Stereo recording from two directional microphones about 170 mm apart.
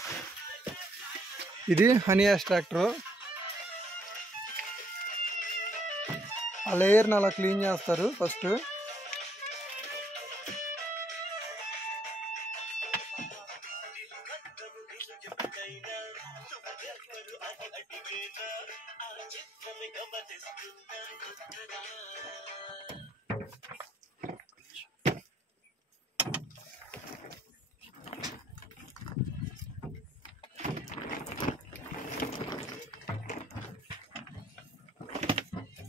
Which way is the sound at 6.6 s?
10° left (ahead or behind).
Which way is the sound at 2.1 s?
Centre (ahead or behind).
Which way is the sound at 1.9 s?
20° right (ahead or behind).